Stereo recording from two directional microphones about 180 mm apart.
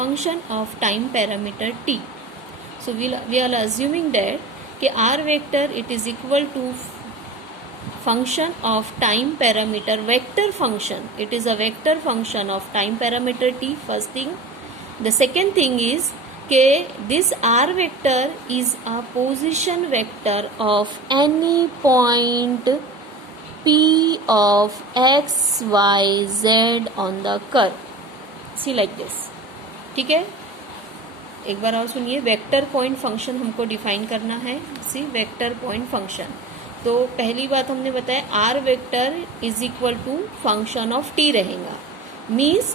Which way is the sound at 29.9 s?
35° right (ahead or behind).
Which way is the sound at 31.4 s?
40° right (ahead or behind).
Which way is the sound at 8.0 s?
40° right (ahead or behind).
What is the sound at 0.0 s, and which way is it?
A woman's voice, 40° right (ahead or behind).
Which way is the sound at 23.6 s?
20° right (ahead or behind).